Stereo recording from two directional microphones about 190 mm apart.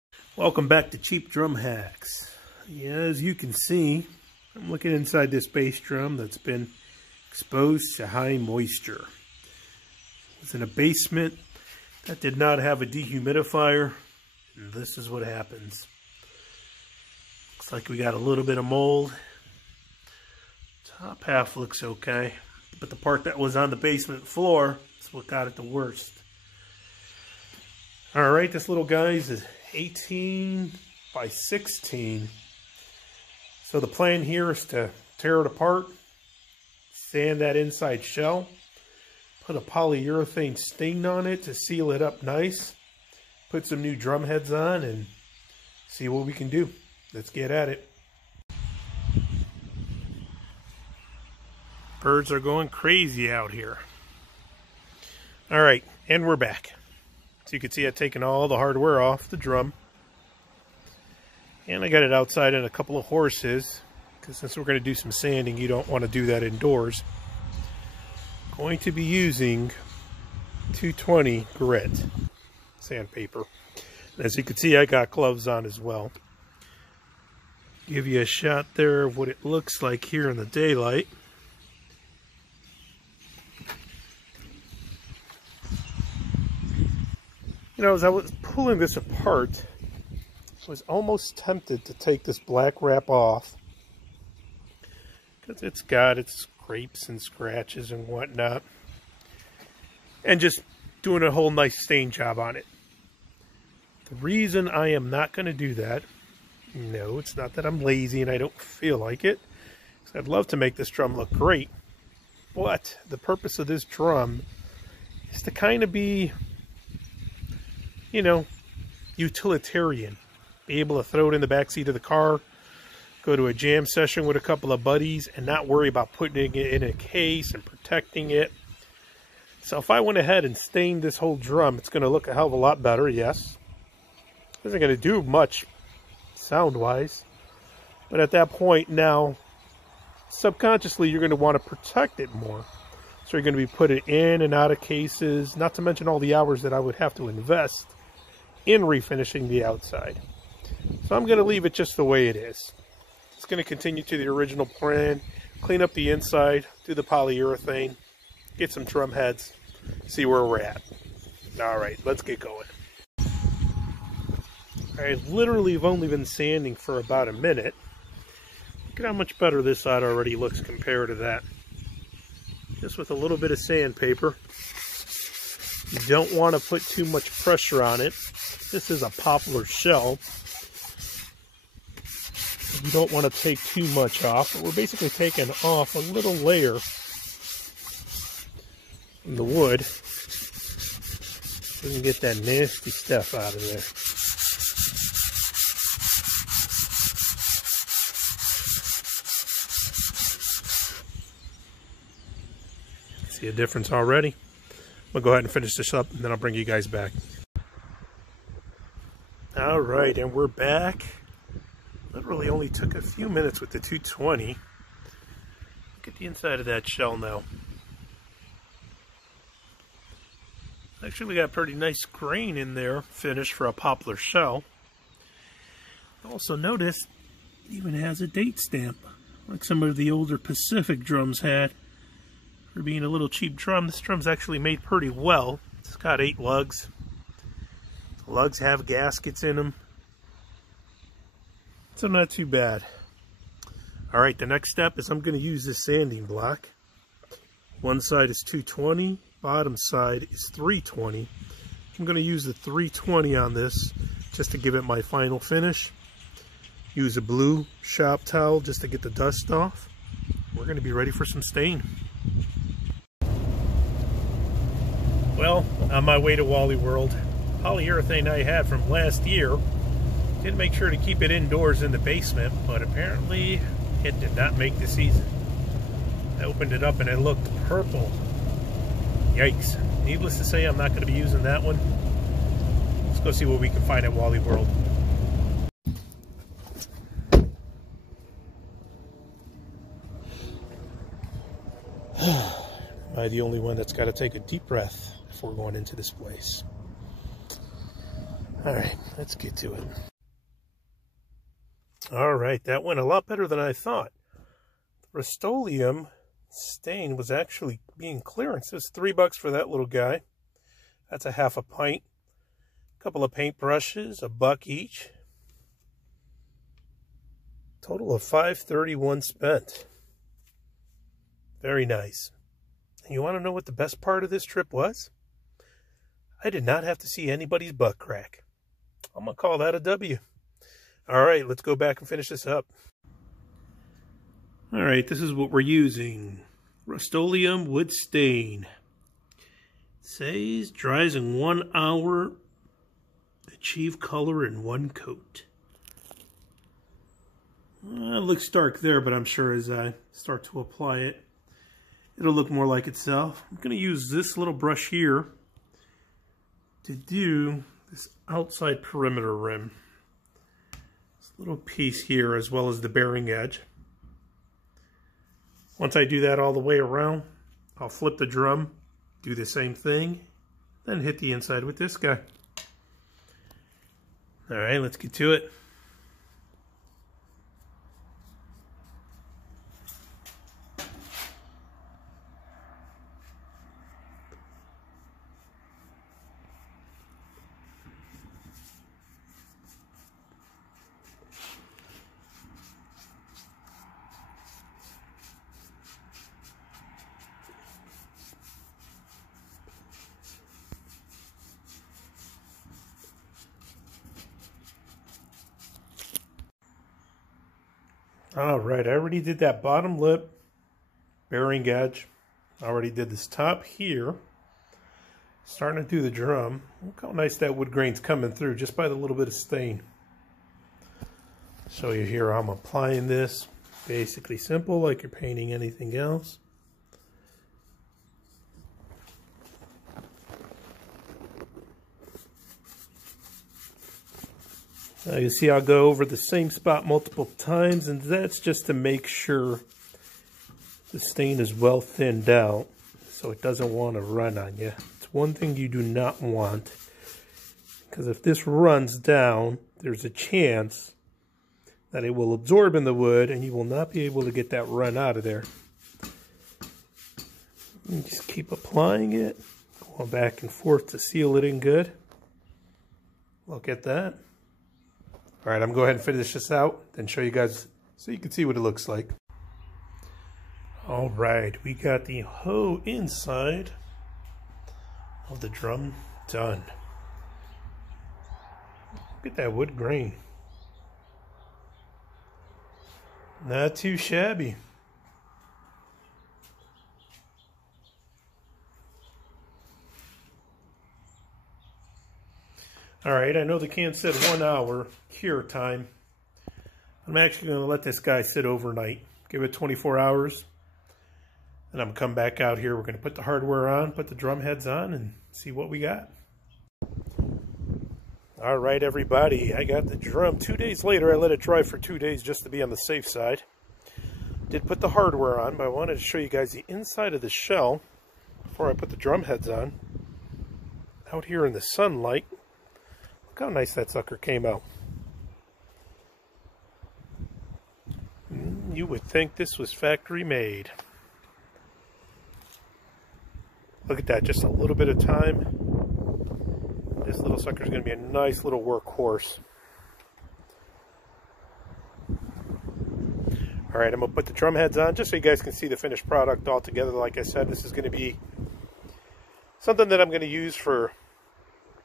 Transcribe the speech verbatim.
Welcome back to Cheap Drum Hacks. Yeah, as you can see, I'm looking inside this bass drum that's been exposed to high moisture. It was in a basement that did not have a dehumidifier, and this is what happens. Looks like we got a little bit of mold. Top half looks okay, but the part that was on the basement floor is what got it the worst. Alright, this little guy's is eighteen by sixteen. So the plan here is to tear it apart, sand that inside shell, put a polyurethane stain on it to seal it up nice, put some new drum heads on, and see what we can do. Let's get at it. Birds are going crazy out here. Alright, and we're back. So you can see I've taken all the hardware off the drum. And I got it outside in a couple of horses, because since we're going to do some sanding, you don't want to do that indoors. Going to be using two twenty grit sandpaper. And as you can see, I got gloves on as well. Give you a shot there of what it looks like here in the daylight. You know, as I was pulling this apart, I was almost tempted to take this black wrap off, because it's got its scrapes and scratches and whatnot, and just doing a whole nice stain job on it. The reason I am not going to do that, no, it's not that I'm lazy and I don't feel like it, because I'd love to make this drum look great, but the purpose of this drum is to kind of be, you know, utilitarian. Be able to throw it in the backseat of the car, go to a jam session with a couple of buddies, and not worry about putting it in a case and protecting it. So if I went ahead and stained this whole drum, it's going to look a hell of a lot better, yes. It isn't going to do much sound-wise. But at that point now, subconsciously, you're going to want to protect it more. So you're going to be putting in and out of cases, not to mention all the hours that I would have to invest in refinishing the outside. So I'm going to leave it just the way it is. It's going to continue to the original plan, clean up the inside, do the polyurethane, get some drum heads, see where we're at. Alright, let's get going. I literally have only been sanding for about a minute. Look at how much better this side already looks compared to that. Just with a little bit of sandpaper. You don't want to put too much pressure on it. This is a poplar shell. You don't want to take too much off, but we're basically taking off a little layer from the wood so we can get that nasty stuff out of there. See a difference already? I'm going to go ahead and finish this up, and then I'll bring you guys back. Alright, and we're back. Literally only took a few minutes with the two twenty. Look at the inside of that shell now. Actually, we got a pretty nice grain in there, finished for a poplar shell. Also notice, it even has a date stamp, like some of the older Pacific drums had. For being a little cheap drum, this drum's actually made pretty well. It's got eight lugs. The lugs have gaskets in them. So not too bad. Alright, the next step is I'm going to use this sanding block. One side is two twenty, bottom side is three twenty. I'm going to use the three twenty on this just to give it my final finish. Use a blue shop towel just to get the dust off. We're going to be ready for some stain. Well, on my way to Wally World, polyurethane I had from last year, did make sure to keep it indoors in the basement, but apparently it did not make the season. I opened it up and it looked purple. Yikes. Needless to say, I'm not going to be using that one. Let's go see what we can find at Wally World. Am I the only one that's got to take a deep breath before going into this place? All right, let's get to it. All right, that went a lot better than I thought. The Rust-Oleum stain was actually being clearance. It was three bucks for that little guy. That's a half a pint. A couple of paint brushes, a buck each. Total of five thirty-one spent. Very nice. And you want to know what the best part of this trip was? I did not have to see anybody's butt crack. I'm going to call that a W. All right, let's go back and finish this up. All right, this is what we're using. Rust-Oleum wood stain. It says dries in one hour. Achieve color in one coat. Well, it looks dark there, but I'm sure as I start to apply it, it'll look more like itself. I'm going to use this little brush here to do this outside perimeter rim. This little piece here as well as the bearing edge. Once I do that all the way around, I'll flip the drum, do the same thing, then hit the inside with this guy. All right, let's get to it. All right, I already did that bottom lip, bearing edge. I already did this top here. Starting to do the drum. Look how nice that wood grain's coming through just by the little bit of stain. Show you here how I'm applying this. Basically simple, like you're painting anything else. Uh, you see I'll go over the same spot multiple times, and that's just to make sure the stain is well thinned out so it doesn't want to run on you. It's one thing you do not want, because if this runs down, there's a chance that it will absorb in the wood and you will not be able to get that run out of there. You just keep applying it, going back and forth to seal it in good. Look at that. All right, I'm going to go ahead and finish this out, then show you guys so you can see what it looks like. All right, we got the whole inside of the drum done. Look at that wood grain. Not too shabby. All right, I know the can said one hour cure time. I'm actually going to let this guy sit overnight. Give it twenty-four hours. And I'm going to come back out here. We're going to put the hardware on, put the drum heads on, and see what we got. All right, everybody. I got the drum. Two days later, I let it dry for two days just to be on the safe side. Did put the hardware on, but I wanted to show you guys the inside of the shell before I put the drum heads on. Out here in the sunlight. Look how nice that sucker came out. You would think this was factory made. Look at that, just a little bit of time. This little sucker is going to be a nice little workhorse. All right, I'm going to put the drum heads on just so you guys can see the finished product all together. Like I said, this is going to be something that I'm going to use for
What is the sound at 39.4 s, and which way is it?
Speech, 5° left (ahead or behind).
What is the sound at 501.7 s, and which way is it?
Speech, centre (ahead or behind).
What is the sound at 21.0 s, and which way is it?
Speech, 10° right (ahead or behind).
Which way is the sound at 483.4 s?
Centre (ahead or behind).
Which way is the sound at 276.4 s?
Centre (ahead or behind).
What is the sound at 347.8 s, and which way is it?
Speech, 25° right (ahead or behind).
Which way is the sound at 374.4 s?
5° left (ahead or behind).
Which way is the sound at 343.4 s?
5° right (ahead or behind).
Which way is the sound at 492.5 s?
10° right (ahead or behind).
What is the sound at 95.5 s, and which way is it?
Speech, 10° left (ahead or behind).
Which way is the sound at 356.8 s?
20° right (ahead or behind).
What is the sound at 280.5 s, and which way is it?
Speech, 5° left (ahead or behind).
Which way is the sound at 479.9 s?
5° right (ahead or behind).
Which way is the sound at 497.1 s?
20° right (ahead or behind).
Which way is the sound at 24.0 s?
15° right (ahead or behind).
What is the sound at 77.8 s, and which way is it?
Speech, 5° right (ahead or behind).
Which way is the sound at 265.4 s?
5° left (ahead or behind).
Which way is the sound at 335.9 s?
5° right (ahead or behind).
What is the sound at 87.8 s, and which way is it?
Speech, 10° left (ahead or behind).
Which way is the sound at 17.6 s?
10° right (ahead or behind).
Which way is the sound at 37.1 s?
5° left (ahead or behind).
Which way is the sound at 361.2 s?
15° right (ahead or behind).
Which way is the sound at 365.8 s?
15° right (ahead or behind).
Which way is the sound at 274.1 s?
Centre (ahead or behind).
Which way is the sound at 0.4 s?
10° right (ahead or behind).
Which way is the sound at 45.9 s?
10° left (ahead or behind).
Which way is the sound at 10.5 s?
15° right (ahead or behind).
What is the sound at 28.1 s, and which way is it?
Speech, centre (ahead or behind).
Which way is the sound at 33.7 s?
10° left (ahead or behind).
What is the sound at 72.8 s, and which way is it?
Speech, 5° left (ahead or behind).